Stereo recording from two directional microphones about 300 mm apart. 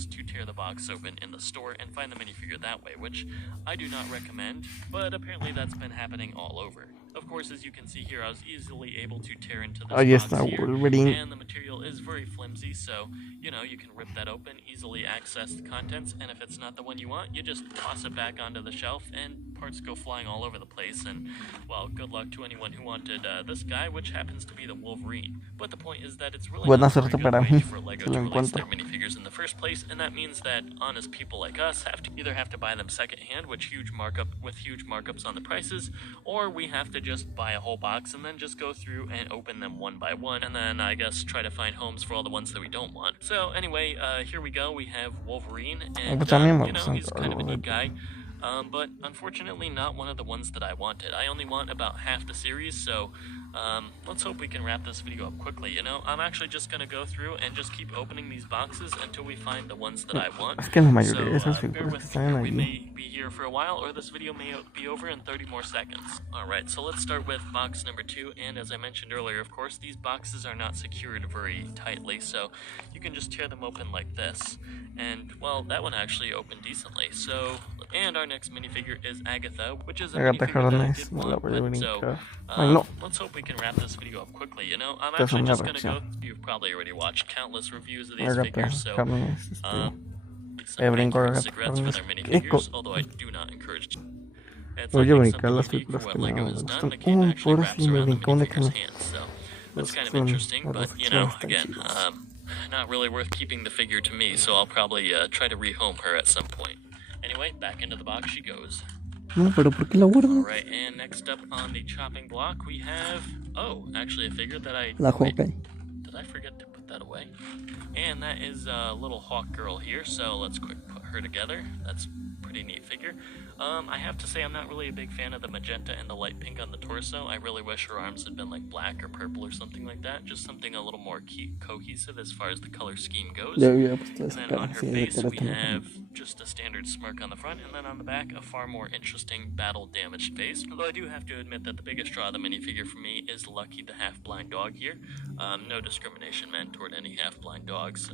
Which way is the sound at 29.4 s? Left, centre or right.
Right.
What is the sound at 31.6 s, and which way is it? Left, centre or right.
Speech, right.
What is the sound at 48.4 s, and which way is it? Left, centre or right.
Speech, right.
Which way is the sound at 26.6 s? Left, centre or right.
Centre.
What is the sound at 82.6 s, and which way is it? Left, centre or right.
Speech, centre.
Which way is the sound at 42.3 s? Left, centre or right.
Right.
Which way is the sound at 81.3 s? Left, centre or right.
Left.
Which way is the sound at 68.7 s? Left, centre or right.
Right.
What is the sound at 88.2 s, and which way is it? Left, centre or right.
Speech, centre.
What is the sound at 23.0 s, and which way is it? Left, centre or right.
Speech, right.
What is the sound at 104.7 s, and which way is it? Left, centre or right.
Speech, right.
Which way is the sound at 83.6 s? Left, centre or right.
Right.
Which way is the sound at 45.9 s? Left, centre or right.
Centre.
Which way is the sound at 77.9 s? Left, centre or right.
Right.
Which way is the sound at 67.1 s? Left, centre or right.
Right.